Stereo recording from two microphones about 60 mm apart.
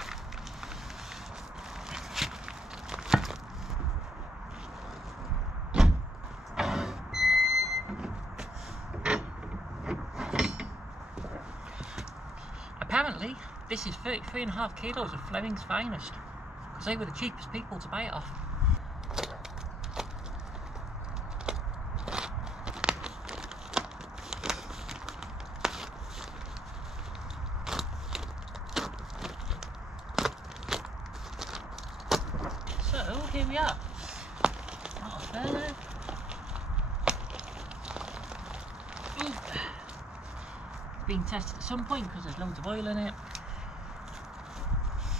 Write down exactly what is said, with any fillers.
Apparently, this is thirty-three and a half kilos of Fleming's finest, because they were the cheapest people to buy it off. So, here we are. Not a further. Being tested at some point because there's loads of oil in it.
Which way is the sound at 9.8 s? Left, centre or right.
Centre.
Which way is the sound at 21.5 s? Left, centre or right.
Centre.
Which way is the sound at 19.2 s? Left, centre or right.
Centre.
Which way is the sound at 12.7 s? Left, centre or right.
Centre.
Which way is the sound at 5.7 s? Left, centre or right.
Centre.